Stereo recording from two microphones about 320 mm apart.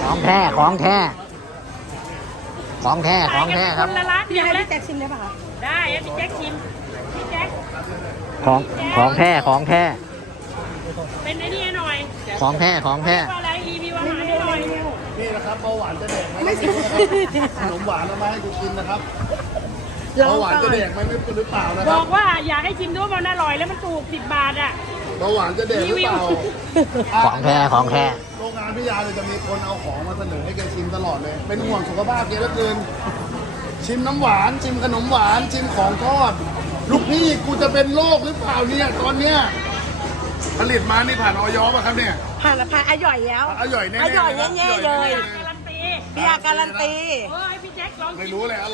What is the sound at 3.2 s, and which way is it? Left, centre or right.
Speech, centre.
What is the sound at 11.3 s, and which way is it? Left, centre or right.
Speech, centre.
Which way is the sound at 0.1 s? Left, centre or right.
Centre.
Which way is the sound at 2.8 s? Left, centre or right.
Centre.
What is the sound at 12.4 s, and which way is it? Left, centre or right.
Speech, centre.